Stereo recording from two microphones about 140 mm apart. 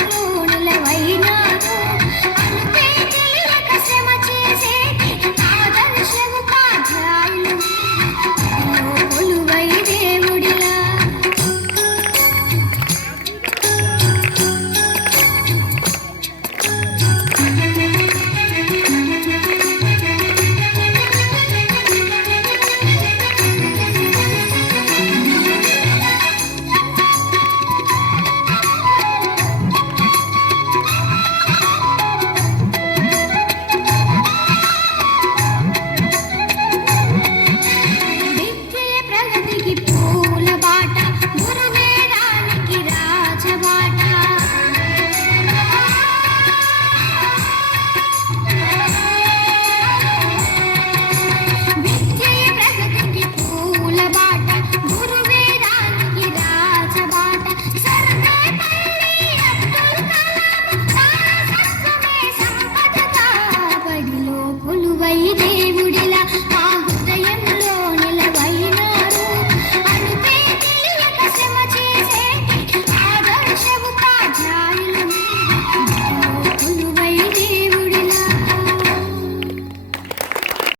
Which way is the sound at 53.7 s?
30° right (ahead or behind).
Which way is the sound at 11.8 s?
30° right (ahead or behind).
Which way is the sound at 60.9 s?
30° right (ahead or behind).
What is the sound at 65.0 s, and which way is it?
Music, 30° right (ahead or behind).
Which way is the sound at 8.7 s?
30° right (ahead or behind).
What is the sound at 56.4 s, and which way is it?
Music, 30° right (ahead or behind).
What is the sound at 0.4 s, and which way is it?
Music, 30° right (ahead or behind).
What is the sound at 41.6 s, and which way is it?
Music of bollywood, 30° right (ahead or behind).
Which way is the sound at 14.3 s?
30° right (ahead or behind).